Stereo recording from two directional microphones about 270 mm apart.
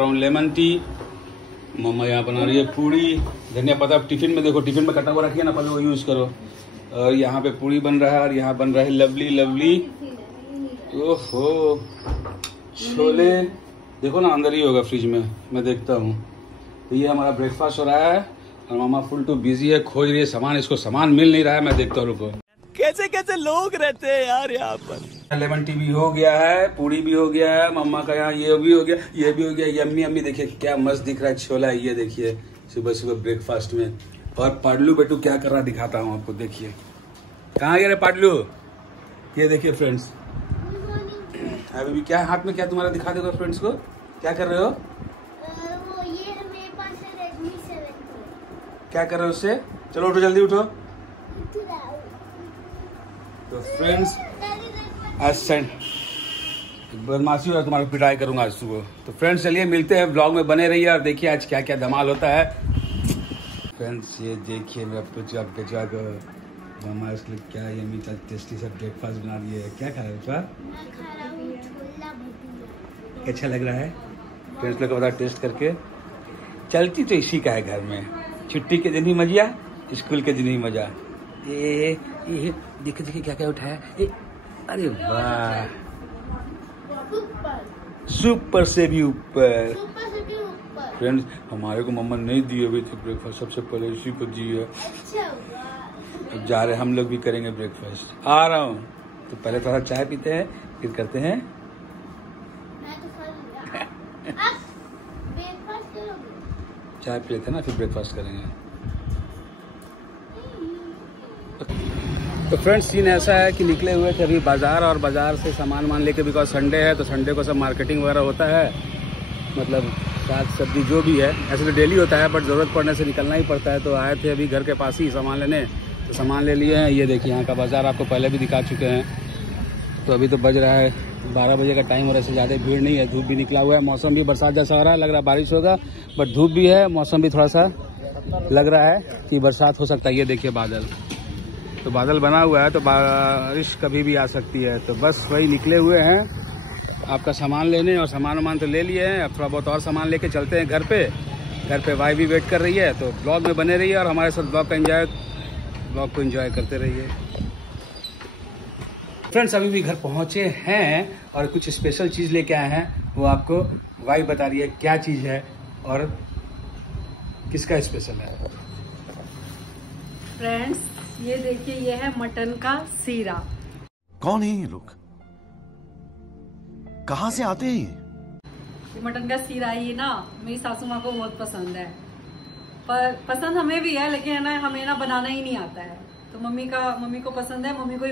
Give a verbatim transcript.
Lemon tea, मम्मा यहाँ बना रही है पूड़ी, धनिया पत्ता। टिफिन में देखो, टिफिन में कटा हुआ रखिए ना, पहले वो यूज करो। और यहाँ पे पूड़ी बन रहा है और यहाँ बन रहा है लवली लवली ओहो छोले। देखो ना, अंदर ही होगा फ्रिज में, मैं देखता हूँ। तो ये हमारा ब्रेकफास्ट हो रहा है और मामा फुल टू बिजी है, खोज रही है सामान, इसको सामान मिल नहीं रहा है। मैं देखता हूँ, रुको। कैसे कैसे लोग रहते हैं यार यहाँ पर। लेमन टी भी हो गया है, पूड़ी भी हो गया है, मम्मा का यहाँ ये भी हो गया, ये भी हो गया। यम्मी यम्मी, देखिए क्या मस्त दिख रहा है छोला। ये देखिए सुबह सुबह ब्रेकफास्ट में। और पाडलू बेटू क्या कर रहा दिखाता हूँ आपको, देखिए। कहाँ गया रे पाडलू? ये देखिए फ्रेंड्स, अभी भी क्या हाथ में, क्या तुम्हारा दिखा देगा फ्रेंड्स को, क्या कर रहे हो? वो ये मेरे पास है रेडमी सेवन प्रो। क्या कर रहे हो उससे? चलो उठो, जल्दी उठो। तो फ्रेंड्स आज सेंड बदमाशी हो, तुम्हारी पिटाई करूंगा आज सुबह। तो फ्रेंड्स चलिए मिलते हैं, ब्लॉग में बने रहिए और देखिए आज क्या क्या धमाल होता है। फ्रेंड्स ये देखिए मेरा पुचका पुचका को, मामा इसके लिए क्या यम्मी टेस्टी सा ब्रेकफास्ट बना रही है। क्या खा रहे हो? अच्छा लग रहा है फ्रेंड्स, लोग को बता टेस्ट करके। चलती तो इसी का है घर में, छुट्टी के दिन ही मजा, स्कूल के दिन ही मजा। ये ये देखिए देखिए क्या क्या उठाया। अरे वाह, सुपर से भी ऊपर। फ्रेंड्स हमारे को मम्मा नहीं दिए अभी तक ब्रेकफास्ट, सबसे पहले इसी को दिए। अब जा रहे हम लोग भी करेंगे ब्रेकफास्ट। आ रहा हूँ, तो पहले थोड़ा चाय पीते हैं, फिर करते हैं। चाय पी लेते हैं ना, फिर ब्रेकफास्ट करेंगे। तो फ्रेंड्स सीन ऐसा है कि निकले हुए थे अभी बाजार, और बाजार से सामान मान लेके, बिकॉज संडे है तो संडे को सब मार्केटिंग वगैरह होता है, मतलब साग सब्जी जो भी है। ऐसे तो डेली होता है बट ज़रूरत पड़ने से निकलना ही पड़ता है। तो आए थे अभी घर के पास ही सामान लेने, तो सामान ले लिए हैं। ये देखिए यहाँ का बाजार आपको पहले भी दिखा चुके हैं। तो अभी तो बज रहा है बारह बजे का टाइम, और ऐसे ज़्यादा भीड़ नहीं है, धूप भी निकला हुआ है, मौसम भी बरसात जैसा हो रहा है, लग रहा है बारिश होगा, बट धूप भी है, मौसम भी थोड़ा सा लग रहा है कि बरसात हो सकता है। ये देखिए बादल, तो बादल बना हुआ है, तो बारिश कभी भी आ सकती है। तो बस वही निकले हुए हैं आपका सामान लेने, और सामान वामान तो ले लिए हैं, अब थोड़ा बहुत और सामान लेके चलते हैं घर पे। घर पे वाई भी वेट कर रही है, तो ब्लॉग में बने रहिए और हमारे साथ ब्लॉग का एंजॉय ब्लॉग को एंजॉय करते रहिए। फ्रेंड्स अभी भी घर पहुंचे हैं और कुछ स्पेशल चीज़ लेके आए हैं, वो आपको वाई बता रही है क्या चीज़ है और किसका स्पेशल है। फ्रेंड्स ये देखिए, ये है मटन का सीरा। कौन है ये लोग, कहाँ से आते हैं ये? मटन का सीरा ये ना मेरी सासू माँ को बहुत पसंद है, पर पसंद हमें भी है, लेकिन है ना हमें ना बनाना ही नहीं आता है। तो मम्मी का मम्मी को पसंद है, मम्मी को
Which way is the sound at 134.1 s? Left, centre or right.
Centre.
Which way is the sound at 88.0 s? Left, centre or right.
Centre.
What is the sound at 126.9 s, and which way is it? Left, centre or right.
Speech, centre.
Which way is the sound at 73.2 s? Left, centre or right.
Centre.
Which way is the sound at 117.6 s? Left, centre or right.
Centre.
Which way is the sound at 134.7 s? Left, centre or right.
Right.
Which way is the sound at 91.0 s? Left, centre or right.
Centre.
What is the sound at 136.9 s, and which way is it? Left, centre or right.
A man's voice, right.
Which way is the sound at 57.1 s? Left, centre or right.
Centre.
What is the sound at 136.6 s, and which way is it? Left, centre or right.
Speech, centre.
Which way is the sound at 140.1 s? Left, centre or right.
Centre.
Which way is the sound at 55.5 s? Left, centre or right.
Centre.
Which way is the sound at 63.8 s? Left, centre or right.
Centre.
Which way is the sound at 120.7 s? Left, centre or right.
Centre.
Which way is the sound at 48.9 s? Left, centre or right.
Centre.